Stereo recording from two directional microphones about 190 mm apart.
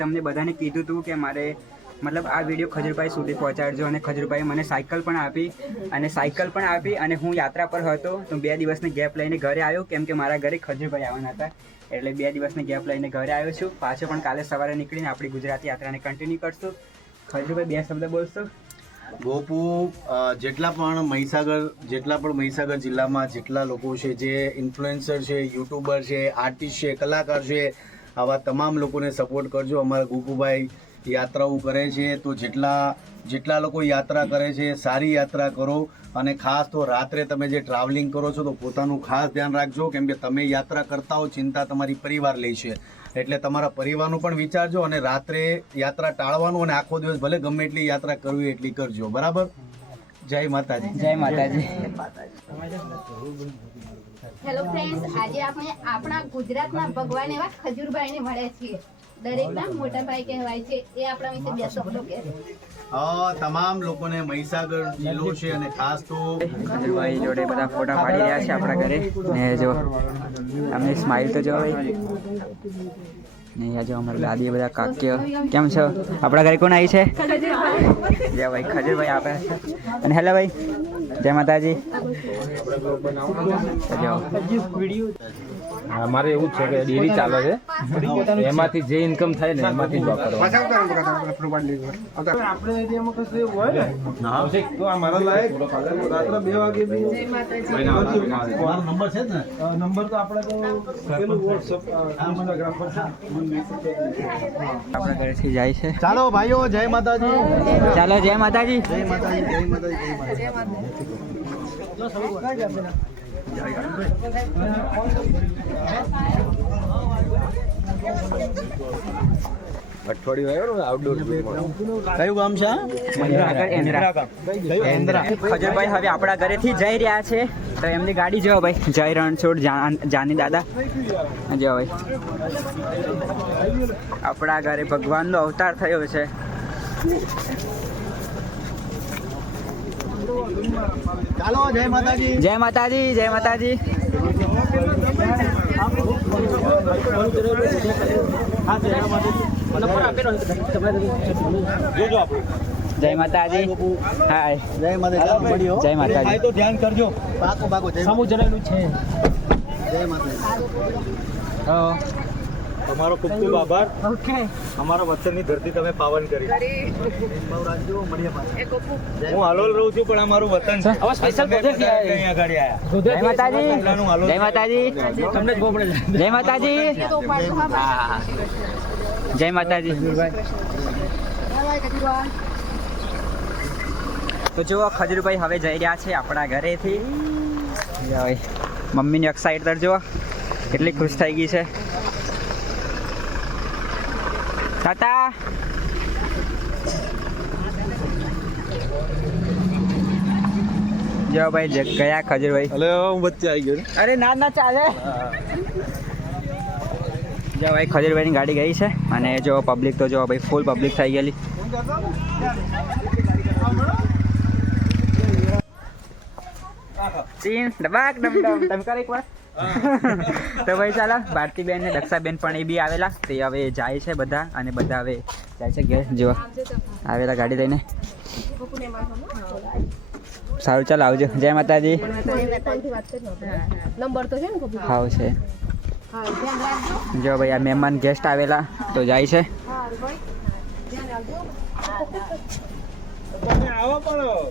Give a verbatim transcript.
તમને બધાને કીધું હતું કે મારે મતલબ આ વિડીયો ખજૂરભાઈ સુધી પહોંચાડજો અને ખજૂરભાઈ મને સાયકલ પણ આપી અને સાયકલ પણ આપી અને હું યાત્રા પર હતો તો બે દિવસની ગેપ લઈને ઘરે આવ્યો કેમ કે મારા ઘરે ખજૂરભાઈ આવવાના હતા એટલે બે દિવસની ગેપ લઈને ઘરે આવ્યો છું. પાછો પણ કાલે સવારે નીકળીને આપણી ગુજરાતી યાત્રાને કન્ટિન્યુ કરશું. ખજૂરભાઈ બે શબ્દ બોલશો? ગોપુ, જેટલા પણ મહીસાગર જેટલા પણ મહીસાગર જિલ્લામાં જેટલા લોકો છે, જે ઇન્ફ્લુએન્સર છે, યુટ્યુબર છે, આર્ટિસ્ટ છે, કલાકાર છે, આવા તમામ લોકોને સપોર્ટ કરજો. અમારા ગોપુભાઈ યાત્રાઓ કરે છે તો જેટલા જેટલા લોકો યાત્રા કરે છે સારી યાત્રા કરો અને ખાસ તો રાત્રે તમે જે ટ્રાવેલિંગ કરો છો તો પોતાનું ખાસ ધ્યાન રાખજો કેમ કે તમે યાત્રા કરતા હો ચિંતા તમારી પરિવાર લે છે એટલે તમારા પરિવારનું પણ વિચારજો અને રાત્રે યાત્રા ટાળવાનું અને આખો દિવસ ભલે ગમે એટલી યાત્રા કરવી એટલી કરજો. બરાબર? જય માતાજી. જય માતાજી. હેલો ફ્રેન્ડ્સ, આજે આપણે આપણા ગુજરાતના ભગવાન એવા ખજૂરભાઈને મળે છીએ. દરેકના મોટા ભાઈ કહેવાય છે. એ આપણા વિશે બે શબ્દો કહે. હા, તમામ લોકોને મહીસાગર જિલ્લો છે અને ખાસ તો ખજૂરભાઈ જોડે બધા ફોટા પાડી રહ્યા છે આપણા ઘરે ને જો અમને સ્માઈલ તો જો ભાઈ ને અહીંયા જો અમારી દાદી બધા કાકીઓ કેમ છો? આપણા ઘરે કોણ આવી છે? જય ભાઈ ખજૂરભાઈ આપે છે. અને હેલો ભાઈ, જય માતાજી. મારે એવું છે કે ડેરી ચાલે છે, એમાંથી જે ઇન્કમ થાય ને એમાંથી જોબ કરવાની. આપણા ઘરેથી જાય છે. ચાલો ભાઈઓ, જય માતાજી. ચાલો, જય માતાજી. જય માતાજી. જય માતાજી. જય માતાજી. અઠવાડિયું આઉટડોર. કયું ગામ છે? ખજૂરભાઈ હવે આપણા ઘરેથી જઈ રહ્યા છે તો એમની ગાડી જો ભાઈ. જય રણછોડ જાની દાદા જો ભાઈ આપણા ઘરે ભગવાનનો અવતાર થયો છે. ચાલો, જય માતાજી. જય માતાજી. જય માતાજી. જય માતાજી. હાય, જય માતાજી. જય માતાજી. તો ધ્યાન કરજો. પાકો પાકો સમૂહ જણાવેલું છે. જય માતાજી. હા, તમારો ખૂબ ખૂબ આભાર. ઓકે, અમારા વતનની ધરતી તમે પાવન કરી. હું હાલોલ રહું છું પણ અમારું વતન છે. હવે સ્પેશિયલ ગોધેથી અહીંયા આગળ આયા. જય માતાજી. જય માતાજી. તમને જ ગોપડે. જય માતાજી. હા, જય માતાજી. તો જો ખજૂરભાઈ હવે જઈ રહ્યા છે આપણા ઘરેથી. મમ્મીની એક્સાઇટેડ જો કેટલી ખુશ થઈ ગઈ છે. તાતા જો ભાઈ ગયા ખજૂરભાઈ. અલે હું વચ્ચે આવી ગયો. અરે ના ના ચાલે. જો ભાઈ ખજૂરભાઈની ગાડી ગઈ છે અને જો પબ્લિક તો જો ભાઈ ફૂલ પબ્લિક થઈ ગયેલી. ચીન ડબાક ડમ ડમ કરે એકવાર. તો ભાઈ ચાલો, ભારતીબેન ને દક્ષાબેન પણ એ બી આવેલા. તે હવે જાય છે બધા અને બધા હવે જાય છે ઘેર. જો આવેલા ગાડી લઈને. સારું, ચાલો આવજો. જય માતાજી. હા છે. જો ભાઈ આ મહેમાન ગેસ્ટ આવેલા તો જાય છે.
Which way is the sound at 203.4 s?
25° right (ahead or behind).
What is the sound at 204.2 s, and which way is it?
Speech, 40° right (ahead or behind).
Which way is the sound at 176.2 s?
25° left (ahead or behind).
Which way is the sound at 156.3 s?
50° left (ahead or behind).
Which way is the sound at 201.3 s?
5° right (ahead or behind).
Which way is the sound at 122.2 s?
15° left (ahead or behind).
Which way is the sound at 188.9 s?
10° left (ahead or behind).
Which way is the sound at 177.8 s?
10° right (ahead or behind).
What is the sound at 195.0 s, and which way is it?
Vehicle, 30° left (ahead or behind).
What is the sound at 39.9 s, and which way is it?
A man's voice, 20° left (ahead or behind).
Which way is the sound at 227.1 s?
15° right (ahead or behind).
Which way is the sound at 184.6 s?
20° right (ahead or behind).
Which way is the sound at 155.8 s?
25° left (ahead or behind).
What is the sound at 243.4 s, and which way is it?
Vehicle, 35° left (ahead or behind).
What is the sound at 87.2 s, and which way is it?
Speech, 15° right (ahead or behind).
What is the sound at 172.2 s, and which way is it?
Speech, 35° left (ahead or behind).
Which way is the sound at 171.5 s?
55° left (ahead or behind).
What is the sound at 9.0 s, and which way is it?
Speech, 10° left (ahead or behind).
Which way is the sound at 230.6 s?
25° right (ahead or behind).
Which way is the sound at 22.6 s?
5° right (ahead or behind).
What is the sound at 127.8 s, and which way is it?
Speech, 10° left (ahead or behind).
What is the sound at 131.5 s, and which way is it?
Speech, 20° left (ahead or behind).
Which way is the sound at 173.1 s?
15° left (ahead or behind).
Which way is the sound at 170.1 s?
70° left (ahead or behind).